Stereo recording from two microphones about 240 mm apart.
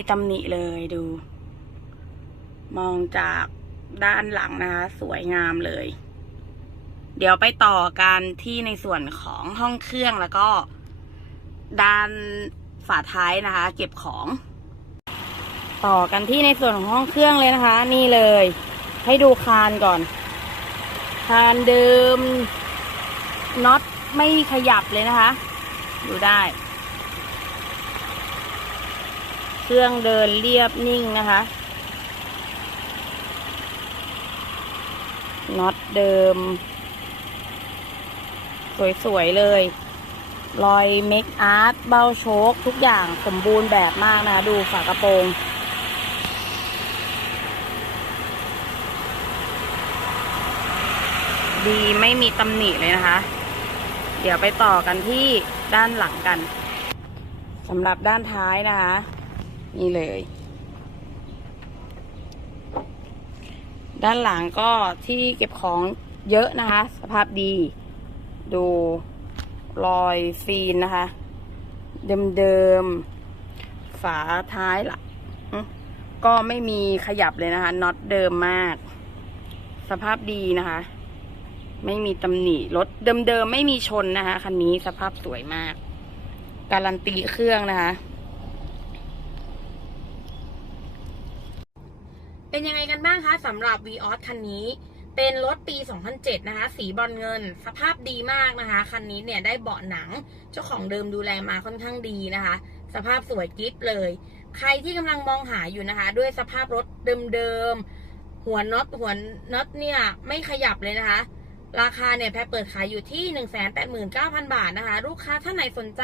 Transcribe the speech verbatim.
ตำหนิเลยดูมองจากด้านหลังนะคะสวยงามเลยเดี๋ยวไปต่อกันที่ในส่วนของห้องเครื่องแล้วก็ด้านฝาท้ายนะคะเก็บของต่อกันที่ในส่วนของห้องเครื่องเลยนะคะนี่เลยให้ดูคานก่อนคานเดิมน็อตไม่ขยับเลยนะคะดูได้เครื่องเดินเรียบนิ่งนะคะน็อตเดิมสวยๆเลยรอยเมคอาร์ตเบ้าโชคทุกอย่างสมบูรณ์แบบมากนะดูฝากระโปรงดีไม่มีตำหนิเลยนะคะเดี๋ยวไปต่อกันที่ด้านหลังกันสำหรับด้านท้ายนะคะนี่เลยด้านหลังก็ที่เก็บของเยอะนะคะสภาพดีดูรอยฟีนนะคะเดิมๆฝาท้ายล่ะก็ไม่มีขยับเลยนะคะน็อตเดิมมากสภาพดีนะคะไม่มีตำหนิรถเดิมๆไม่มีชนนะคะคันนี้สภาพสวยมากการันตีเครื่องนะคะเป็นยังไงกันบ้างคะสำหรับ วีออส คันนี้เป็นรถปีสองพันเจ็ดนะคะสีบรอนเงินสภาพดีมากนะคะคันนี้เนี่ยได้เบาะหนังเจ้าของเดิมดูแลมาค่อนข้างดีนะคะสภาพสวยกิ๊บเลยใครที่กำลังมองหาอยู่นะคะด้วยสภาพรถเดิมๆหัวน็อตหัวน็อตเนี่ยไม่ขยับเลยนะคะราคาเนี่ยแพรเปิดขายอยู่ที่ หนึ่งแสนแปดหมื่นเก้าพัน บาทนะคะลูกค้าท่านไหนสนใจ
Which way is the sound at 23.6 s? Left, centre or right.
Centre.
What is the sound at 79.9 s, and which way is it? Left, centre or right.
Speech, centre.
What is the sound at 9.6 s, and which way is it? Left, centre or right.
Speech, right.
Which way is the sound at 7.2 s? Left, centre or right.
Centre.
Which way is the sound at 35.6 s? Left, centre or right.
Centre.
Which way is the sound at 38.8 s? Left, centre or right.
Centre.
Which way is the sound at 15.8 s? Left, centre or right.
Centre.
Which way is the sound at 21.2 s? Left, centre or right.
Centre.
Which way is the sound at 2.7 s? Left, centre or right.
Centre.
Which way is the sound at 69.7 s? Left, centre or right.
Centre.